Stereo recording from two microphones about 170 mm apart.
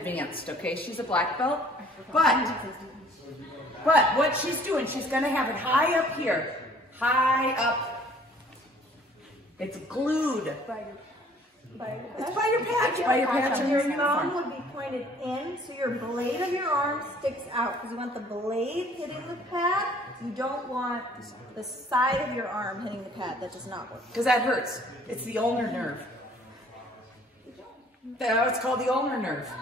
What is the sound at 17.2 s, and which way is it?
A woman's voice, 30° right (ahead or behind).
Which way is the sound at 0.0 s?
10° left (ahead or behind).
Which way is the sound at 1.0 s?
20° left (ahead or behind).